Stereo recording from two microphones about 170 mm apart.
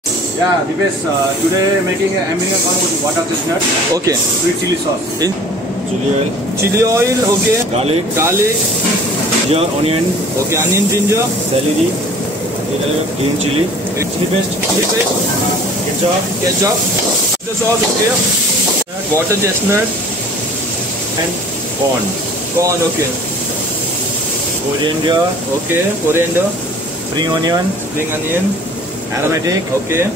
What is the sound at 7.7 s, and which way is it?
Speech, 35° right (ahead or behind).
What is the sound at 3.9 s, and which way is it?
Speech, 20° right (ahead or behind).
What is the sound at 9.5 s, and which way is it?
Speech, 35° right (ahead or behind).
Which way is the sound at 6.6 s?
15° right (ahead or behind).